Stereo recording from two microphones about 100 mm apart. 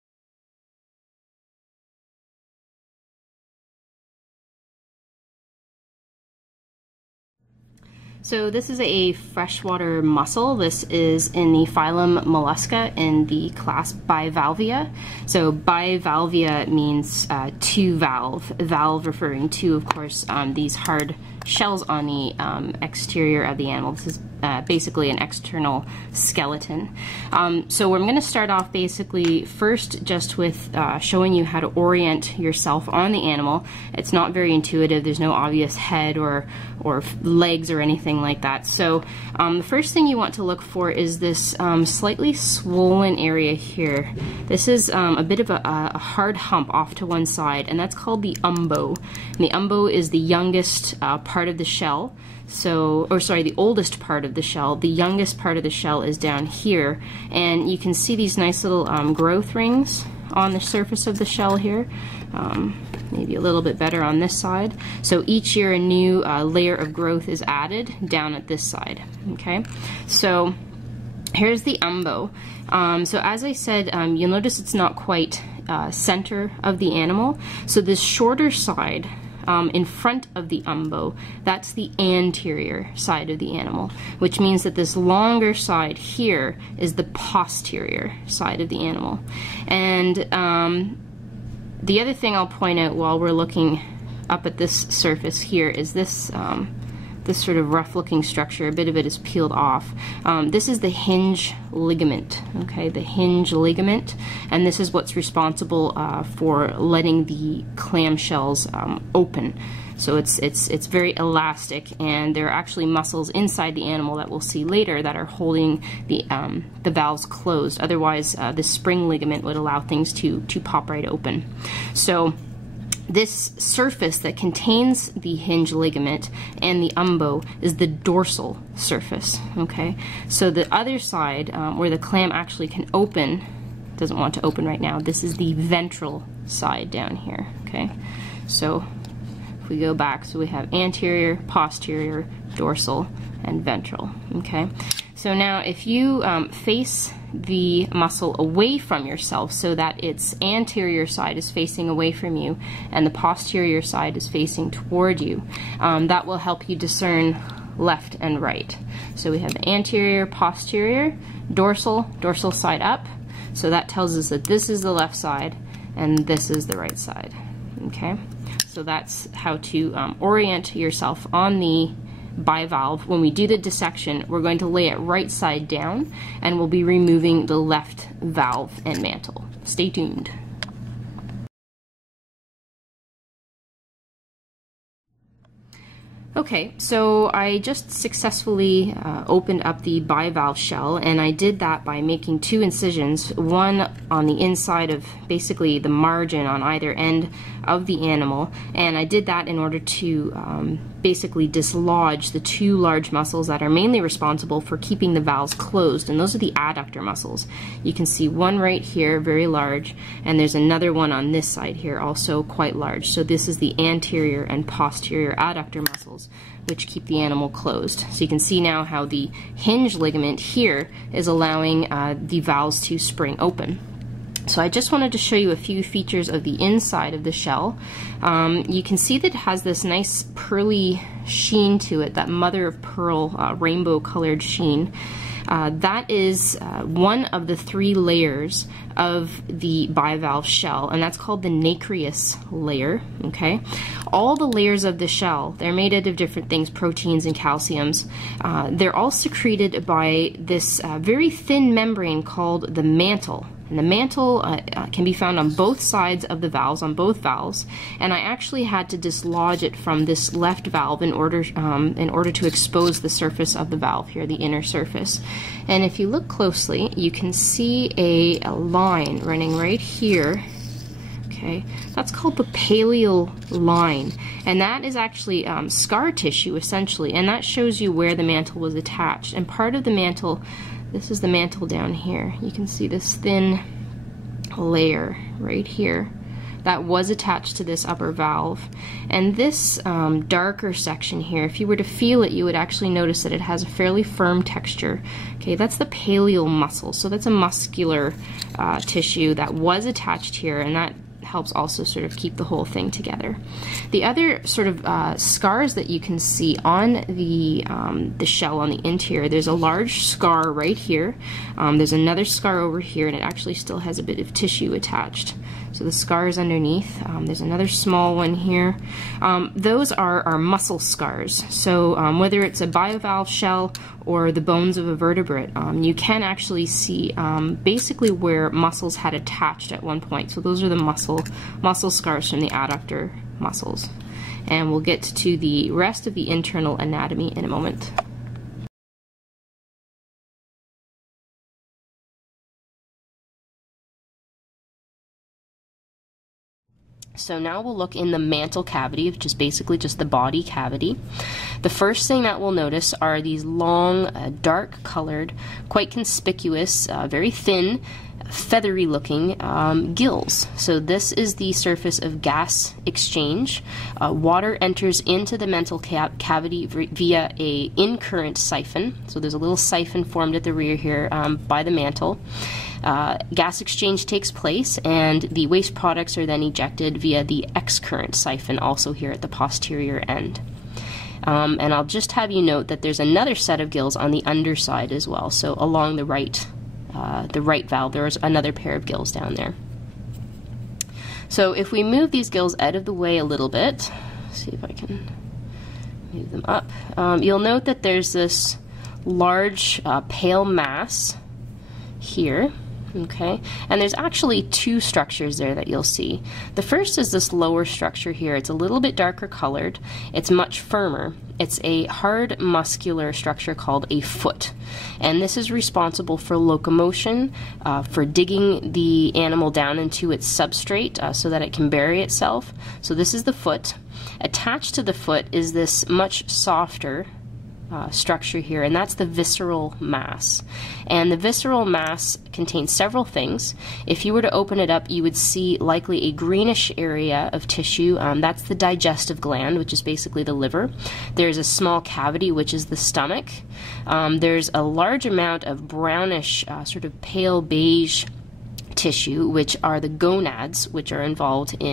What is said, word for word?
So this is a freshwater mussel. This is in the phylum Mollusca in the class Bivalvia. So Bivalvia means uh, two valve, valve referring to, of course, um, these hard shells on the um, exterior of the animal. This is uh, basically an external skeleton. Um, so I'm going to start off basically first just with uh, showing you how to orient yourself on the animal. It's not very intuitive. There's no obvious head or, or legs or anything like that. So um, the first thing you want to look for is this um, slightly swollen area here. This is um, a bit of a, a hard hump off to one side, and that's called the umbo. And the umbo is the youngest uh, part of the shell. So, or sorry, the oldest part of the shell. The youngest part of the shell is down here, and you can see these nice little um, growth rings on the surface of the shell here. Um, maybe a little bit better on this side. So each year a new uh, layer of growth is added down at this side. Okay, so here's the umbo. Um, so as I said, um, you'll notice it's not quite uh, center of the animal. So this shorter side Um, in front of the umbo, that's the anterior side of the animal, which means that this longer side here is the posterior side of the animal. And um, the other thing I'll point out while we're looking up at this surface here is this um, this sort of rough looking structure. A bit of it is peeled off. Um, this is the hinge ligament, okay, the hinge ligament, and this is what's responsible uh, for letting the clamshells um, open. So it's it's it's very elastic, and there are actually muscles inside the animal that we'll see later that are holding the um, the valves closed. Otherwise, uh, the spring ligament would allow things to to pop right open. So this surface that contains the hinge ligament and the umbo is the dorsal surface, okay? So the other side, um, where the clam actually can open, doesn't want to open right now, this is the ventral side down here, okay? So if we go back, so we have anterior, posterior, dorsal, and ventral, okay? So now if you um, face the mussel away from yourself so that its anterior side is facing away from you and the posterior side is facing toward you, um, that will help you discern left and right. So we have the anterior, posterior, dorsal, dorsal side up. So that tells us that this is the left side and this is the right side. Okay, so that's how to um, orient yourself on the bivalve. When we do the dissection, we're going to lay it right side down, and we'll be removing the left valve and mantle. Stay tuned. Okay, so I just successfully uh, opened up the bivalve shell, and I did that by making two incisions, one on the inside of basically the margin on either end of the animal, and I did that in order to um, basically dislodge the two large muscles that are mainly responsible for keeping the valves closed, and those are the adductor muscles. You can see one right here, very large, and there's another one on this side here, also quite large. So this is the anterior and posterior adductor muscles, which keep the animal closed. So you can see now how the hinge ligament here is allowing uh, the valves to spring open. So I just wanted to show you a few features of the inside of the shell. Um, you can see that it has this nice pearly sheen to it, that mother of pearl uh, rainbow colored sheen. Uh, that is uh, one of the three layers of the bivalve shell, and that's called the nacreous layer, okay? All the layers of the shell, they're made out of different things, proteins and calciums. Uh, they're all secreted by this uh, very thin membrane called the mantle. And the mantle uh, uh, can be found on both sides of the valves, on both valves, and I actually had to dislodge it from this left valve in order, um, in order to expose the surface of the valve here, the inner surface. And if you look closely, you can see a, a line running right here. Okay, that's called the pallial line, and that is actually um, scar tissue essentially, and that shows you where the mantle was attached. And part of the mantle, this is the mantle down here. You can see this thin layer right here that was attached to this upper valve. And this um, darker section here, if you were to feel it, you would actually notice that it has a fairly firm texture. Okay, that's the pallial muscle. So that's a muscular uh, tissue that was attached here, and that helps also sort of keep the whole thing together. The other sort of uh, scars that you can see on the um, the shell on the interior, there's a large scar right here. Um, there's another scar over here, and it actually still has a bit of tissue attached. So the scar is underneath. Um, there's another small one here. Um, those are, are muscle scars. So um, whether it's a bivalve shell or the bones of a vertebrate, um, you can actually see um, basically where muscles had attached at one point. So those are the muscle, muscle scars from the adductor muscles. And we'll get to the rest of the internal anatomy in a moment. So now we'll look in the mantle cavity, which is basically just the body cavity. The first thing that we'll notice are these long, uh, dark-colored, quite conspicuous, uh, very thin, feathery-looking um, gills. So this is the surface of gas exchange. Uh, water enters into the mantle ca cavity via a in-current siphon. So there's a little siphon formed at the rear here um, by the mantle. Uh, gas exchange takes place, and the waste products are then ejected via the excurrent siphon, also here at the posterior end. Um, and I'll just have you note that there's another set of gills on the underside as well. So along the right, uh, the right valve, there's another pair of gills down there. So if we move these gills out of the way a little bit, see if I can move them up, um, you'll note that there's this large uh, pale mass here. Okay, and there's actually two structures there that you'll see. The first is this lower structure here. It's a little bit darker colored. It's much firmer. It's a hard muscular structure called a foot, and this is responsible for locomotion, uh, for digging the animal down into its substrate uh, so that it can bury itself. So this is the foot. Attached to the foot is this much softer Uh, structure here, and that's the visceral mass. And the visceral mass contains several things. If you were to open it up, you would see likely a greenish area of tissue. Um, that's the digestive gland, which is basically the liver. There's a small cavity, which is the stomach. Um, there's a large amount of brownish, uh, sort of pale beige tissue, which are the gonads, which are involved in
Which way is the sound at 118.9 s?
20° right (ahead or behind).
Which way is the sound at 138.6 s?
20° right (ahead or behind).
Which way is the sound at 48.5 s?
10° right (ahead or behind).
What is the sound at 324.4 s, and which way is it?
Speech, 20° right (ahead or behind).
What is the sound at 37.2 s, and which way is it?
Speech, 20° right (ahead or behind).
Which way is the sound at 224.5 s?
15° right (ahead or behind).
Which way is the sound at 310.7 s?
15° right (ahead or behind).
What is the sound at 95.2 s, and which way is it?
A woman's voice, 20° right (ahead or behind).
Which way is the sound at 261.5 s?
25° right (ahead or behind).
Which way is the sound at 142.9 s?
25° right (ahead or behind).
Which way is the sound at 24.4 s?
20° right (ahead or behind).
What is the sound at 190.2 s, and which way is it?
Speech, 25° right (ahead or behind).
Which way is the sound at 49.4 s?
20° right (ahead or behind).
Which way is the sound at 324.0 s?
35° right (ahead or behind).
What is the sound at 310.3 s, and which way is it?
Speech, 35° right (ahead or behind).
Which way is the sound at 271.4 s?
15° right (ahead or behind).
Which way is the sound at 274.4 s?
20° right (ahead or behind).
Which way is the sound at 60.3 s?
35° right (ahead or behind).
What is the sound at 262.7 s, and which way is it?
Speech, 10° right (ahead or behind).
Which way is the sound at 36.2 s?
35° right (ahead or behind).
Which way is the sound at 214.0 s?
20° right (ahead or behind).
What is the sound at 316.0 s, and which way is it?
Speech, 25° right (ahead or behind).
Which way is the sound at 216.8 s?
20° right (ahead or behind).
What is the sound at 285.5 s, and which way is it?
A woman's voice, 15° right (ahead or behind).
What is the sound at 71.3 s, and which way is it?
Speech, 25° right (ahead or behind).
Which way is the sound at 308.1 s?
15° right (ahead or behind).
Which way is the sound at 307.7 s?
30° right (ahead or behind).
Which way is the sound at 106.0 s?
35° right (ahead or behind).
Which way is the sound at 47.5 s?
20° right (ahead or behind).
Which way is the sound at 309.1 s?
20° right (ahead or behind).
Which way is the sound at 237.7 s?
20° right (ahead or behind).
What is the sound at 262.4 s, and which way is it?
Speech, 35° right (ahead or behind).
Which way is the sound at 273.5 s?
Centre (ahead or behind).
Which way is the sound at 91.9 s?
20° right (ahead or behind).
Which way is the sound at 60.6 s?
20° right (ahead or behind).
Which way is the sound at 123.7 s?
20° right (ahead or behind).